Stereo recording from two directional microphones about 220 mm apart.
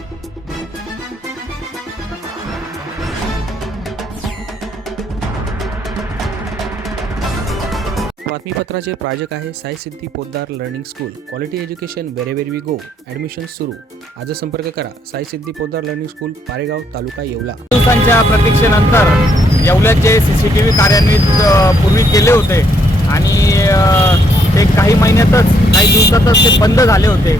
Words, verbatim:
बातमीपत्राचे प्रायोजक आहे साई सिद्धी Poddar learning school. Quality education wherever we go. Admission सुरू. आज संपर्क करा. साई सिद्धी पोद्दार लर्निंग स्कूल, पारेगाव, तालुका येवला. दिवसांच्या प्रतीक्षेनंतर येवल्यात जे सीसीटीव्ही कार्यान्वित पूर्वी केले होते आणि ते काही महिन्यातच काही दिवसातच ते बंद झाले होते.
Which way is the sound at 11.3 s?
45° right (ahead or behind).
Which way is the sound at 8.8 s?
50° right (ahead or behind).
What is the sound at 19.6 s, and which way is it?
Speech, 10° left (ahead or behind).